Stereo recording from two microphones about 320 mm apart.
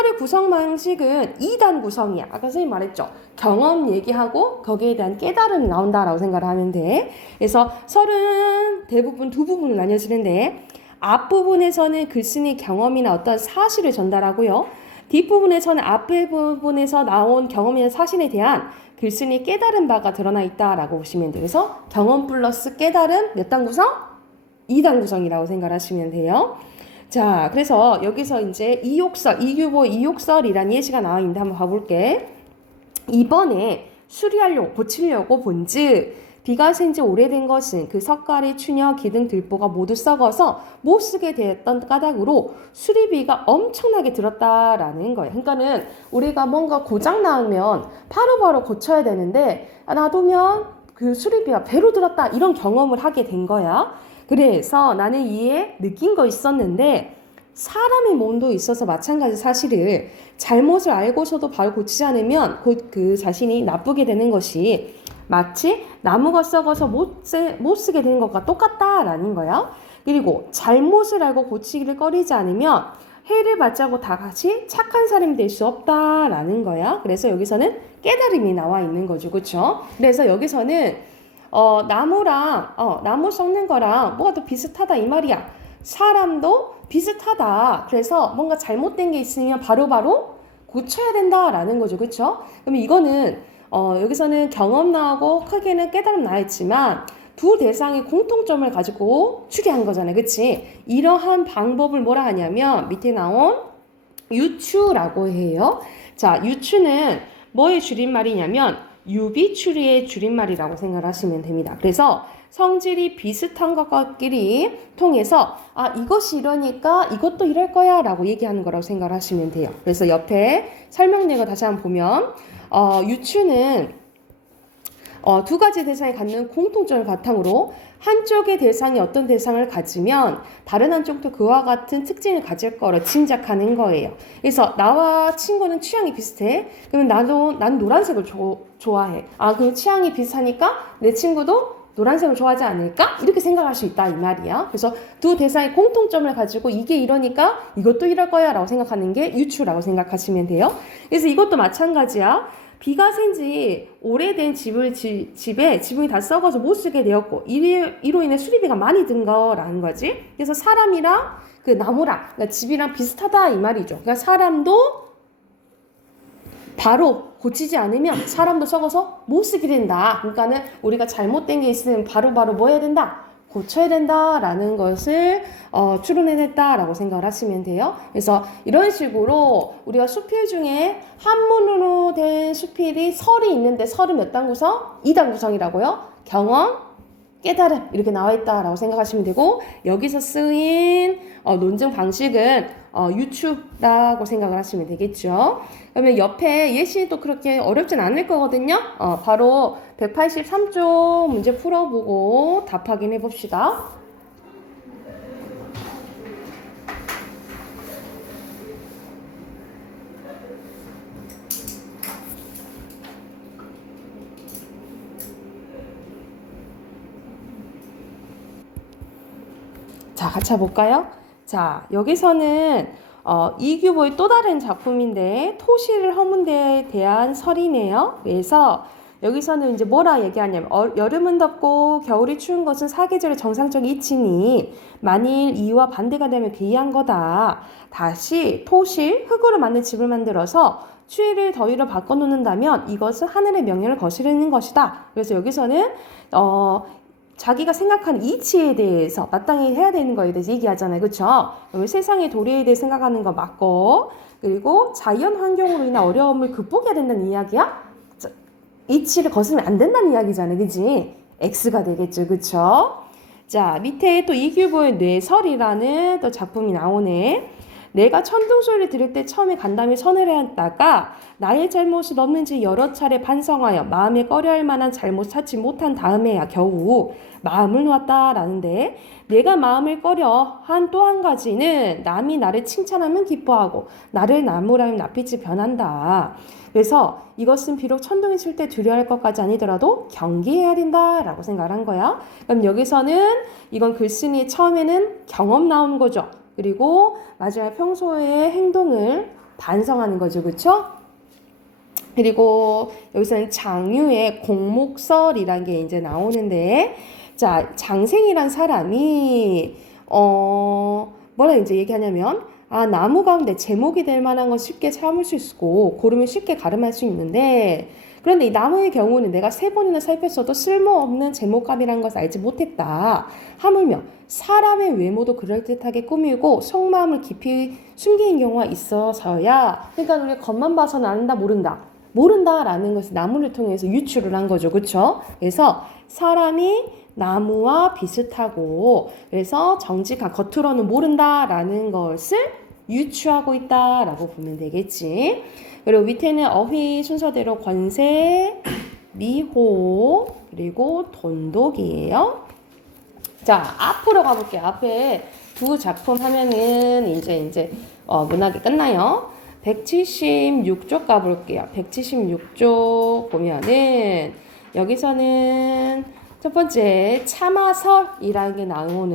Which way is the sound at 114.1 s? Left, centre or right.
Left.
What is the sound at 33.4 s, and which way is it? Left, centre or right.
A woman's voice, left.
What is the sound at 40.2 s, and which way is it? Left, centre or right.
A woman's voice, centre.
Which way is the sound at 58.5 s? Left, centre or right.
Centre.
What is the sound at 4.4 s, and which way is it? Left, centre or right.
Speech, left.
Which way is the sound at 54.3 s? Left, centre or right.
Centre.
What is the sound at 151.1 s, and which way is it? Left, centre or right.
A woman's voice, centre.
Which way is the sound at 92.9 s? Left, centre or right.
Centre.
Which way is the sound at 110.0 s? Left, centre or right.
Centre.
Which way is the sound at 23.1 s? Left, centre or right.
Centre.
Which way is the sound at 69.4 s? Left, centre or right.
Centre.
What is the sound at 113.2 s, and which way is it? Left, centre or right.
Speech, centre.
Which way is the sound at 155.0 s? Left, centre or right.
Centre.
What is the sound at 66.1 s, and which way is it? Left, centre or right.
A woman's voice, centre.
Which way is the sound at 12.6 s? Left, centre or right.
Left.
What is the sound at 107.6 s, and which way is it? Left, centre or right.
Speech, centre.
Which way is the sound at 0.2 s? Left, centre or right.
Centre.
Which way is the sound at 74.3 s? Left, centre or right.
Centre.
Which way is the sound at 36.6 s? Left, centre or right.
Centre.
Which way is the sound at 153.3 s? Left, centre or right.
Left.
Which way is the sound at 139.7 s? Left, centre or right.
Centre.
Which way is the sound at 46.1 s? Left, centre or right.
Centre.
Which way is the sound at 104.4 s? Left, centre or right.
Centre.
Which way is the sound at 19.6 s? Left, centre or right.
Centre.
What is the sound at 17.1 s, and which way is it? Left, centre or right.
A woman's voice, centre.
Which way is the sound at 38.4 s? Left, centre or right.
Left.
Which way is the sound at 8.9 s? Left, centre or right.
Centre.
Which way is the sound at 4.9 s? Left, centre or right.
Centre.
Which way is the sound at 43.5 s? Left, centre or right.
Centre.